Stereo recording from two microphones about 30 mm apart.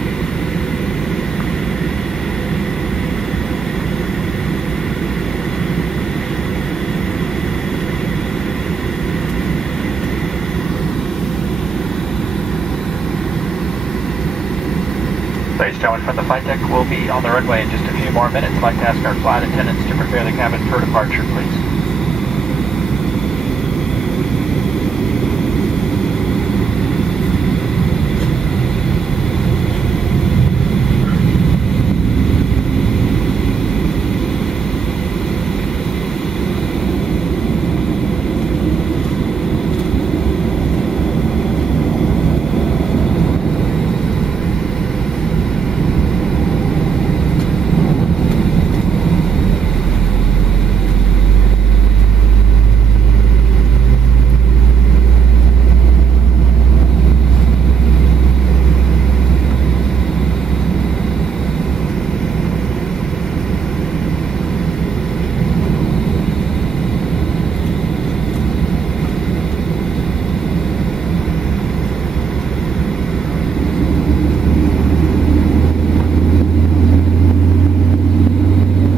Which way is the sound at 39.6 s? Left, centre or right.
Centre.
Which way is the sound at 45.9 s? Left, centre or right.
Centre.